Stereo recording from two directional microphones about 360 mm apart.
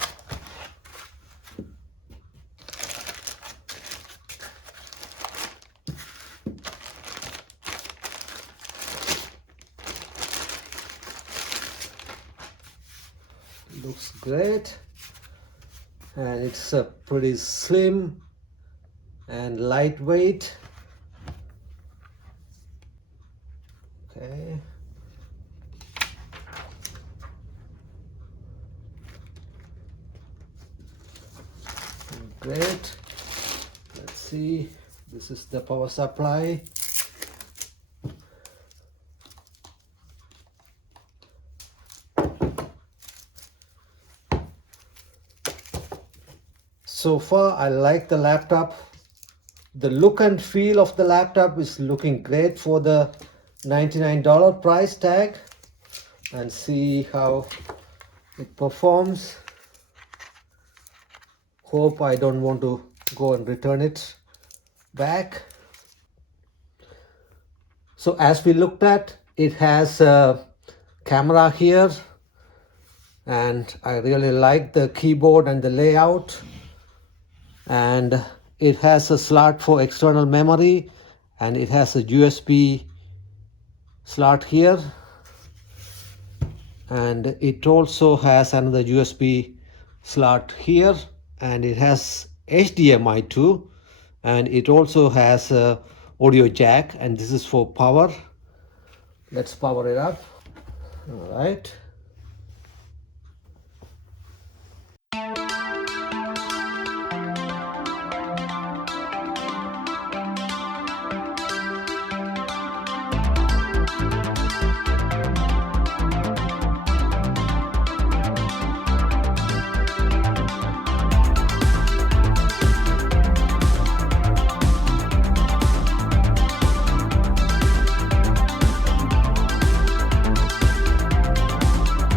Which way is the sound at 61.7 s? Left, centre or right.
Centre.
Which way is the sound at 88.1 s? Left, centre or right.
Centre.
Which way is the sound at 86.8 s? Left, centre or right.
Centre.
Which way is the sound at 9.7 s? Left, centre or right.
Centre.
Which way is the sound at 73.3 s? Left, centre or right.
Centre.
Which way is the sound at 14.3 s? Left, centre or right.
Centre.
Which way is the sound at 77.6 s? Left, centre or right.
Centre.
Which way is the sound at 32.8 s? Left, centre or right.
Centre.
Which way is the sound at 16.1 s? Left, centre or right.
Centre.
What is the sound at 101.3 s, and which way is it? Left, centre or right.
Speech, centre.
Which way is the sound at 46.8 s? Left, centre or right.
Centre.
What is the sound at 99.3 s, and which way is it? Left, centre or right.
Speech, centre.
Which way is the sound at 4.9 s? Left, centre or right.
Centre.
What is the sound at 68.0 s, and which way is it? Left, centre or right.
Speech, centre.